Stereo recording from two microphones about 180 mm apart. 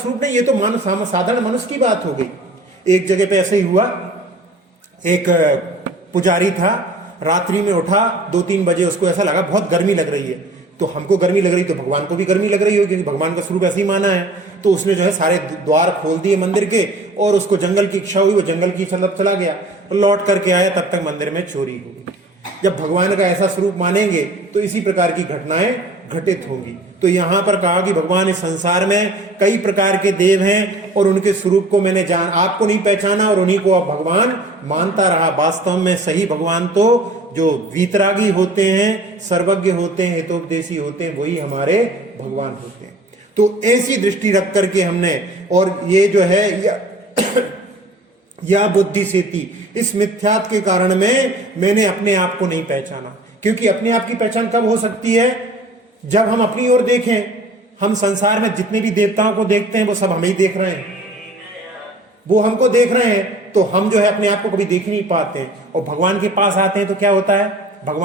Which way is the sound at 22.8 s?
40° right (ahead or behind).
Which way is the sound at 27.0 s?
40° right (ahead or behind).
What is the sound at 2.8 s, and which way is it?
A man's voice, 40° right (ahead or behind).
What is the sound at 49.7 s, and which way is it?
A man's voice, 40° right (ahead or behind).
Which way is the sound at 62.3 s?
45° right (ahead or behind).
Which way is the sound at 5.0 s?
45° right (ahead or behind).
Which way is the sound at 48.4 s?
40° right (ahead or behind).